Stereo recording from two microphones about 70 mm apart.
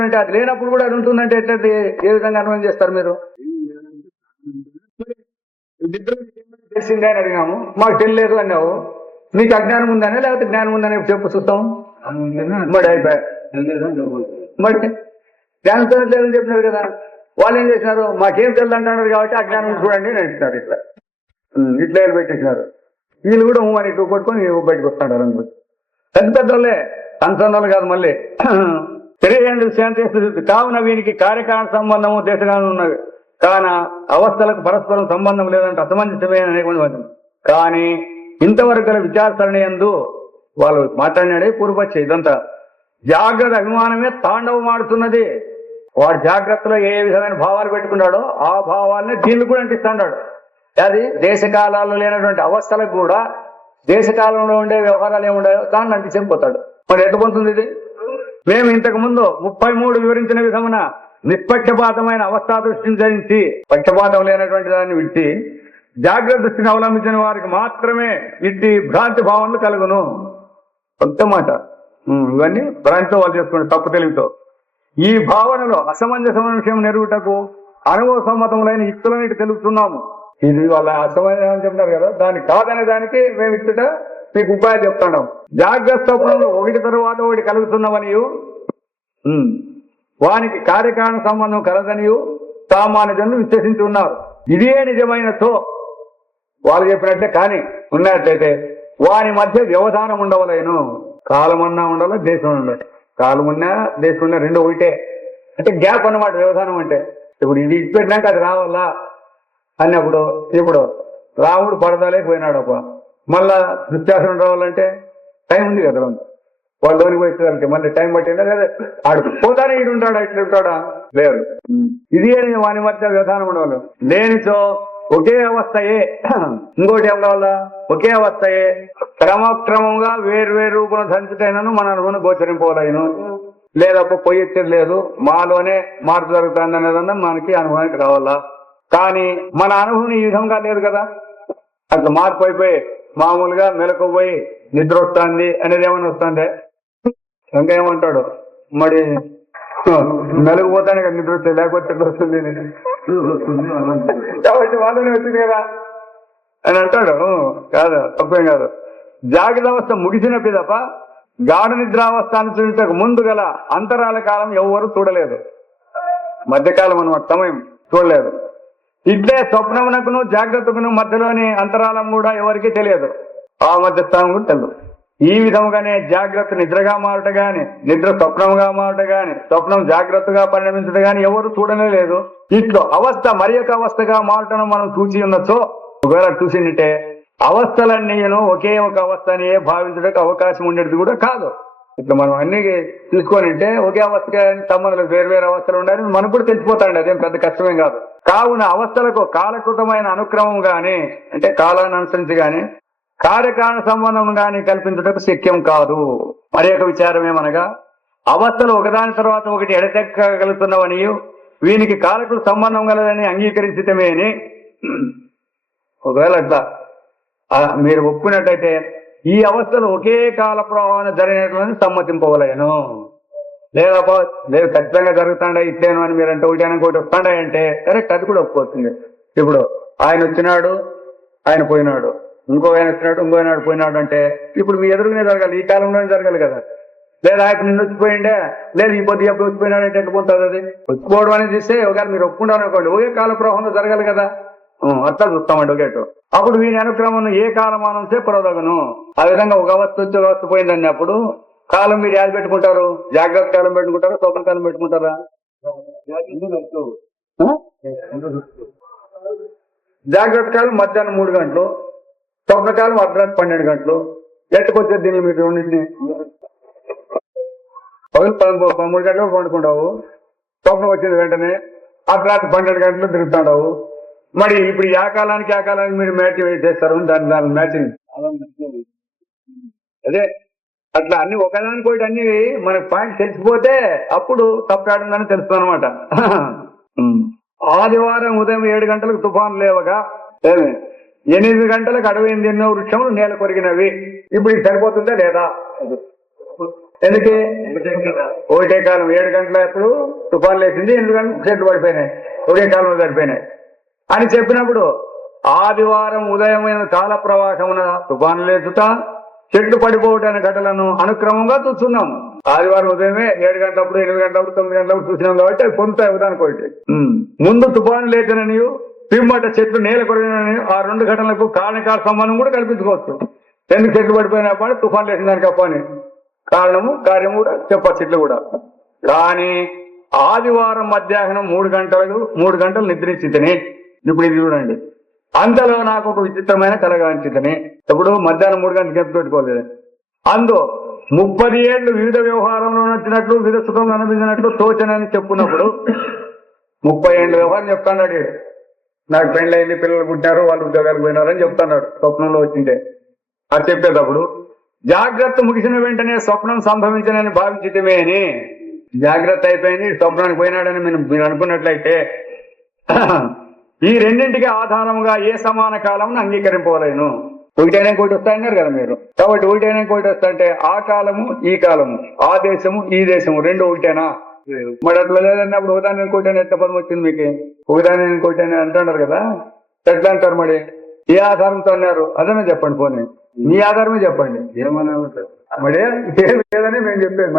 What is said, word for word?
అంటే అది లేనప్పుడు కూడా అది ఉంటుందంటే ఎట్లా ఏ విధంగా అన్వయం చేస్తారు మీరు? తెలిసిందే అని అడిగాము, మాకు తెలియలేదు అన్నావు, నీకు అజ్ఞానం ఉందనే లేకపోతే జ్ఞానం ఉందనే చెప్పు చూస్తాం. మరి అయిపోయా మరి జ్ఞానం లేదని చెప్పినారు కదా. వాళ్ళు ఏం చేసినారు, మాకేం తెలియదు అంటున్నారు కాబట్టి అజ్ఞానం చూడండి అని అంటున్నారు. ఇట్లా ఇట్లా వీళ్ళు పెట్టేసినారు. వీళ్ళు కూడా ఊ అని ఇటు పట్టుకొని బయటకు వస్తాడు అనుకో. పెద్ద పెద్దోళ్ళే, సంతానాలు కాదు. మళ్ళీ తెలియజేందుకు శాంతి కావున వీనికి కార్యకారణ సంబంధము దేశగానే ఉన్నది, కాన అవస్థలకు పరస్పరం సంబంధం లేదంటే అసమంజసమే అనేటువంటి. కానీ ఇంతవరకు గల విచారసరణ యందు వాళ్ళు మాట్లాడినాడే పూర్వపక్ష ఇదంతా జాగ్రత్త అభిమానమే తాండవం ఆడుతున్నది. వాడు జాగ్రత్తలో ఏ విధమైన భావాలు పెట్టుకున్నాడో ఆ భావాలని దీన్ని కూడా అంటిస్తున్నాడు. అది దేశకాలాల్లో లేనటువంటి అవస్థలకు కూడా దేశకాలంలో ఉండే వ్యవహారాలు ఏముండాయో దాన్ని అంటించకపోతాడు. మరి ఎట్లా పొందుతుంది ఇది? మేము ఇంతకు ముందు ముప్పై మూడు వివరించిన విధమున నిష్పక్షపాతమైన అవస్థా దృష్టిని ధరించి పక్షపాతం లేనటువంటి దాన్ని విడిచి జాగ్రత్త దృష్టిని అవలంబించిన వారికి మాత్రమే ఇట్టి భ్రాంతి భావనలు కలుగును. కొత్త మాట. ఇవన్నీ భ్రాంతితో వాళ్ళు చేసుకునే తప్పు తెలివితో. ఈ భావనలో అసమంజసమైన విషయం నెరుగుటకు అనుభవ సమ్మతములైన యుక్తులను ఇటు తెలుపుతున్నాము. ఇది వాళ్ళ అసమంజసం చెప్తున్నారు కదా, దాన్ని కాదనే దానికి మేము ఇట్టుట మీకు ఉపాయం చెప్తున్నాం. జాగ్రత్త స్వప్నంలో ఒకటి తరువాత ఒకటి కలుగుతున్నవనియు వానికి కార్యకారణ సంబంధం కలదనియు సామాన్య జనులు విశ్వసించి ఉన్నారు. ఇదే నిజమైనతో వాళ్ళు చెప్పినట్లే కానీ ఉన్నట్లయితే వాని మధ్య వ్యవధానం ఉండవలేను. కాలమన్నా ఉండాలి, దేశం ఉండాలి. కాలమున్నా దేశం ఉన్నా రెండు ఒకటే అంటే గ్యాప్ అన్నమాట వ్యవధానం అంటే. ఇప్పుడు ఇది ఇచ్చిపెట్టినాక అది రావాలా అన్నప్పుడు ఇప్పుడు రాముడు పడదాలే పోయినాడు అప్ప, మళ్ళా దుశ్శాసనం రావాలంటే టైం ఉంది కదా. వాళ్ళు లోనికి పోయితే మళ్ళీ టైం పట్టిందా లేదా? ఆడు పోతానే ఇటు ఉంటాడా ఇట్లా ఉంటాడా? లేదు. ఇది అని వాని మధ్య వ్యవధానం ఉండవాలి. లేనిచో ఒకే అవస్థయే, ఇంకోటి ఏం కావాలా, ఒకే అవస్థయే క్రమక్రమంగా వేరు వేరు రూపంలో ధరించుటైనను మన అనుభవం గోచరింపవలేను. లేదప్ప పొయ్యెత్తేది లేదు, మాలోనే మార్పు జరుగుతుంది అనేదన్నా మనకి అనుభవానికి రావాలా. కానీ మన అనుభవం ఈ విధంగా లేదు కదా. అట్లా మార్పు అయిపోయి మామూలుగా మెలకుపోయి నిద్ర వస్తుంది అనేది ఏమని వస్తుంది. ఇంకా ఏమంటాడు మరి మెలకపోతానే కదా నిద్ర వస్తుంది, లేకపోతే వస్తుంది కాబట్టి వాళ్ళనే వచ్చింది కదా అని అంటాడు. కాదు, తప్పేం కాదు. జాగ్రత్త అవస్థ ముగిసిన పిదప గాఢ నిద్రావస్థ అనుసరించక ముందు గల అంతరాల కాలం ఎవరు చూడలేదు. మధ్యకాలం అన్నమాట, సమయం చూడలేదు. ఇట్లే స్వప్నమునకును జాగ్రత్తకును మధ్యలోని అంతరాలం కూడా ఎవరికి తెలియదు, ఆ మధ్య స్థానం కూడా తెలియదు. ఈ విధముగానే జాగ్రత్త నిద్రగా మారట గాని, నిద్ర స్వప్నంగా మారట గాని, స్వప్నం జాగ్రత్తగా పరిణమించడం గాని ఎవరు చూడనే లేదు. ఇట్లో అవస్థ మరి ఒక అవస్థగా మారటను మనం చూసి ఉన్నచో, ఒకవేళ చూసింటే అవస్థలన్నీను ఒకే ఒక అవస్థ అని భావించడానికి అవకాశం ఉండేది కూడా కాదు. ఇట్లా మనం అన్ని తీసుకొని ఉంటే ఒకే అవస్థగా సంబంధం వేరు వేరు అవస్థలు ఉండాలి మనకు కూడా తెలిసిపోతాండి. అదేం పెద్ద కష్టమేం కాదు. కావున అవస్థలకు కాలకృతమైన అనుక్రమం గాని అంటే కాలాన్ని అనుసరించి గాని కార్యకారణ సంబంధం కానీ కల్పించుటకు శక్యం కాదు. మరి ఒక విచారం ఏమనగా, అవస్థలు ఒకదాని తర్వాత ఒకటి ఎడతెక్కగలుగుతున్నవనియు వీనికి కారకులు సంబంధం కలదని అంగీకరించటమే అని, ఒకవేళ అట్లా మీరు ఒప్పుకున్నట్టయితే ఈ అవస్థలు ఒకే కాల ప్రవాహం జరిగినట్లని సమ్మతింపవలేను. లేదా లేదు ఖచ్చితంగా జరుగుతాడా ఇచ్చాను అని మీరంటే ఒకటి అని ఒకటి వస్తాడా అంటే కరెక్ట్, అది కూడా ఒప్పుకోవచ్చు. ఇప్పుడు ఆయన వచ్చినాడు, ఆయన పోయినాడు, ఇంకో ఆయన వచ్చినాడు, ఇంకో ఆయన పోయినాడు అంటే ఇప్పుడు మీ ఎదురుగానే జరగాలి, ఈ కాలంలోనే జరగాలి కదా. లేదా ఇప్పుడు నిన్ను వచ్చిపోయిండే, లేదు ఈ పొద్దు ఎప్పుడు వచ్చిపోయినాడు అంటే ఎట్లా పోతుంది? అది వచ్చిపోవడం అనేది చూస్తే ఒకవేళ మీరు ఒప్పుకుంటారు అనుకోండి, ఒకే కాల ప్రవాహంలో జరగాలి కదా, అట్లా చూస్తామండి ఒకేటు. అప్పుడు వీని అనుక్రమం ఏ కాలమానం సే పొరదగను. ఆ విధంగా ఒక అవస్థ వచ్చి ఒక అవస్థ పోయిందండి. అప్పుడు కాలం మీరు యాద పెట్టుకుంటారు, జాగ్రత్త కాలం పెట్టుకుంటారా, స్వప్న కాలం పెట్టుకుంటారా? జాగ్రత్త కాలం మధ్యాహ్నం మూడు గంటలు, స్వప్న కాలం అర్ధరాత్రి పన్నెండు గంటలు. ఎట్టుకొచ్చేది దీన్ని మీరు రెండింటిని పగలు పదమూడు గంటలు పండుకుంటావు, స్వప్నం వచ్చింది వెంటనే అర్ధరాత్రి పన్నెండు గంటలు తిరుగుతుంటావు. మరి ఇప్పుడు ఆ కాలానికి ఆ కాలానికి మీరు మ్యాచింగ్ చేస్తారు, దాని దాని మ్యాచింగ్ అదే అట్లా అన్ని ఒకదానికి పోయి అన్ని మనకు పాయింట్ తెలిసిపోతే అప్పుడు తప్పాడుందని తెలుస్తుంది అనమాట. ఆదివారం ఉదయం ఏడు గంటలకు తుఫాను లేవగా ఎనిమిది గంటలకు అడవి ఎన్నో వృక్షములు నేల కొరిగినవి. ఇప్పుడు ఇది సరిపోతుందా లేదా? ఎందుకు ఒకటే కాలం ఏడు గంటల ఎప్పుడు తుఫాను లేచింది, ఎనిమిది గంటలకు చెట్లు పడిపోయినాయి, ఒకే కాలంలో సరిపోయినాయి అని చెప్పినప్పుడు ఆదివారం ఉదయమైన కాల ప్రవాహమున తుఫాను లేచుట, చెట్లు పడిపోవటాన్ని ఘటనలను అనుక్రమంగా చూస్తున్నాం. ఆదివారం ఉదయమే ఏడు గంటలప్పుడు, ఎనిమిది గంటలప్పుడు, తొమ్మిది గంటలప్పుడు చూసినాం కాబట్టి అవి పొందుతాయి ఉదాహరణకోటి. ముందు తుఫాను లేచనని, పిమ్మట చెట్లు నేల కొరిగినని ఆ రెండు ఘటనలకు కారణకాల సంబంధం కూడా కల్పించుకోవచ్చు. ఎందుకు చెట్లు పడిపోయినప్పుడు తుఫాను లేచిన దానికి అప్పని కారణము కార్యము కూడా చెప్పచ్చు చెట్లు కూడా. కానీ ఆదివారం మధ్యాహ్నం మూడు గంటలకు మూడు గంటలు నిద్రించితేనే, ఇప్పుడు ఇది చూడండి, అంతలో నాకు ఒక విచిత్రమైన కలగాంచితని. ఇప్పుడు మధ్యాహ్నం మూడు గంటలు గెంపు పెట్టుకోలేదు. అందు ముప్పది ఏళ్ళు వివిధ వ్యవహారంలో నచ్చినట్లు వివిధ సుఖంలో అనిపించినట్లు తోచనని చెప్పున్నప్పుడు, ముప్పై ఏళ్ళు వ్యవహారం చెప్తాడు, నాకు పెళ్ళి అయింది, పిల్లలు పుట్టినారు, వాళ్ళు ఉద్యోగాలు పోయినారని చెప్తున్నాడు స్వప్నంలో వచ్చింటే. అది చెప్పేటప్పుడు జాగ్రత్త ముగిసిన వెంటనే స్వప్నం సంభవించనని భావించటమే అని, జాగ్రత్త అయిపోయింది స్వప్నానికి పోయినాడని మీరు మీరు అనుకున్నట్లయితే ఈ రెండింటికి ఆధారంగా ఏ సమాన కాలం అంగీకరింపవలేను. ఒకటైనా కోటి వస్తాయన్నారు కదా మీరు, కాబట్టి ఒకటైనా కోటి వస్తాయంటే ఆ కాలము ఈ కాలము, ఆ దేశము ఈ దేశము రెండు ఒకటేనా? మరి అట్లా లేదన్నప్పుడు ఒకదాని కోటి ఎట్లా పదం వచ్చింది మీకు? ఒకదాని కోటి అని అంటున్నారు కదా, ఎట్లా అంటారు? మరి ఏ ఆధారంతో అన్నారు అదనే చెప్పండి, పోనీ మీ ఆధారమే చెప్పండి. ఏమన్నా మరి ఏమి లేదని మేము చెప్పేది.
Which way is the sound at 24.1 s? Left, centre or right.
Left.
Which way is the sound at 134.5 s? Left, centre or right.
Left.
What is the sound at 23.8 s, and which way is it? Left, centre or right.
A man's voice, left.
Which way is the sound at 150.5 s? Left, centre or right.
Left.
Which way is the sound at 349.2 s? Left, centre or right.
Left.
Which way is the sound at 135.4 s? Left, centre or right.
Left.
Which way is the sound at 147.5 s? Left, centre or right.
Left.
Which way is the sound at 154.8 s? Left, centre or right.
Left.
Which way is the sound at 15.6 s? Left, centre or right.
Left.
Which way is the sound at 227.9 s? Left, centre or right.
Left.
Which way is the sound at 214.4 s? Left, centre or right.
Left.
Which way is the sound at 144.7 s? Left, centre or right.
Left.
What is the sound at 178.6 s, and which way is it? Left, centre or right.
A man's voice, left.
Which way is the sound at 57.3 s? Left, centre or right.
Left.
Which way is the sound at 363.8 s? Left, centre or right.
Left.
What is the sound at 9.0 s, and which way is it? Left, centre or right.
A man's voice, left.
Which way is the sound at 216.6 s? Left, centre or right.
Centre.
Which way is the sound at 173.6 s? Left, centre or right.
Left.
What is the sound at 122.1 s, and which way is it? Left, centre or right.
A man's voice, left.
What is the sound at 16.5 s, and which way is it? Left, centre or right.
A man's voice, left.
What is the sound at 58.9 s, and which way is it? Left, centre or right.
A man's voice, left.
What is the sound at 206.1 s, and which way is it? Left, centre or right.
A man's voice, left.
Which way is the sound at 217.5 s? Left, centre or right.
Left.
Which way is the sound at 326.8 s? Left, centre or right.
Centre.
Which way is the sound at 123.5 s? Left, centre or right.
Left.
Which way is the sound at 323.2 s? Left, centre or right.
Centre.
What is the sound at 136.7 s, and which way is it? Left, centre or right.
A man's voice, left.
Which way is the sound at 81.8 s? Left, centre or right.
Left.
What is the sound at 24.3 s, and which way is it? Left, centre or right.
A man's voice, left.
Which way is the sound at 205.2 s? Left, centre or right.
Left.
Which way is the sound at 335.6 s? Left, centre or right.
Left.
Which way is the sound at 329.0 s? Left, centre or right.
Left.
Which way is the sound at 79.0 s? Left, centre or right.
Left.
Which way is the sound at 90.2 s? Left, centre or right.
Left.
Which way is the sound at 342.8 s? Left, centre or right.
Left.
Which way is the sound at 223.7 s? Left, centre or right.
Left.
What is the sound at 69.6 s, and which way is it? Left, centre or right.
A man's voice, left.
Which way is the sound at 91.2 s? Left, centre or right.
Left.